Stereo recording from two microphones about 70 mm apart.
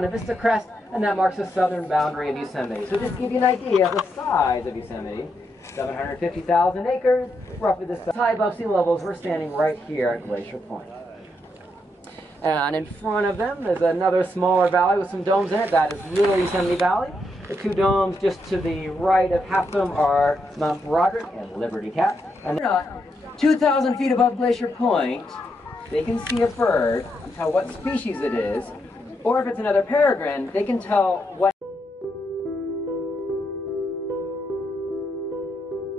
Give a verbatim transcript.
The Vista Crest, and that marks the southern boundary of Yosemite. So just to give you an idea of the size of Yosemite, seven hundred fifty thousand acres, roughly this size. High above sea levels, we're standing right here at Glacier Point. And in front of them is another smaller valley with some domes in it. That is Little Yosemite Valley. The two domes just to the right of Half Dome are Mount Broderick and Liberty Cap. And two thousand feet above Glacier Point, they can see a bird and tell what species it is, or if it's another peregrine, they can tell what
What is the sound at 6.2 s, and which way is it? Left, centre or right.
Speech, centre.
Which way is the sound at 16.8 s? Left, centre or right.
Centre.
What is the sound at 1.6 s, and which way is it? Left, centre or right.
Speech, left.